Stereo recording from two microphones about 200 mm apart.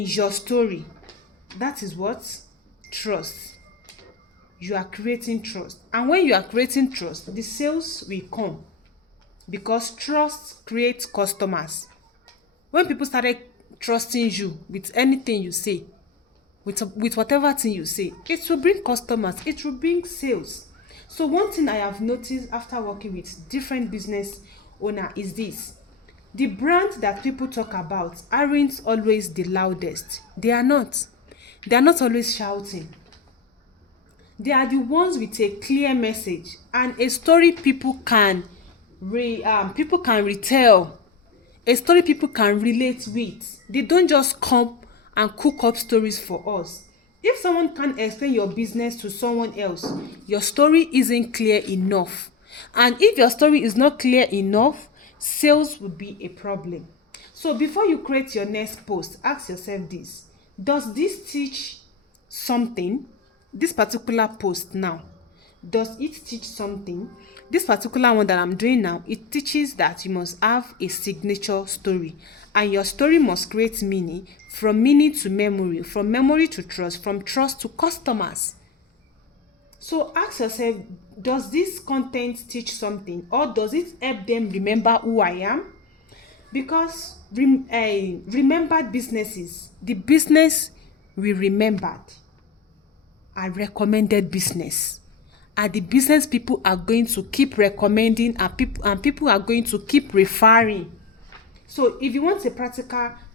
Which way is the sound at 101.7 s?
50° left (ahead or behind).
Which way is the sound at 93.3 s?
55° left (ahead or behind).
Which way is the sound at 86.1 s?
50° left (ahead or behind).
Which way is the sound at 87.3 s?
50° left (ahead or behind).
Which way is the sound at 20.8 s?
55° left (ahead or behind).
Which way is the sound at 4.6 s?
50° left (ahead or behind).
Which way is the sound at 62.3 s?
50° left (ahead or behind).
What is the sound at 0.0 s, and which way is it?
A woman's voice, 50° left (ahead or behind).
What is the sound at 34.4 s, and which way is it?
A woman's voice, 50° left (ahead or behind).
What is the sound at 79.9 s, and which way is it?
Speech, 50° left (ahead or behind).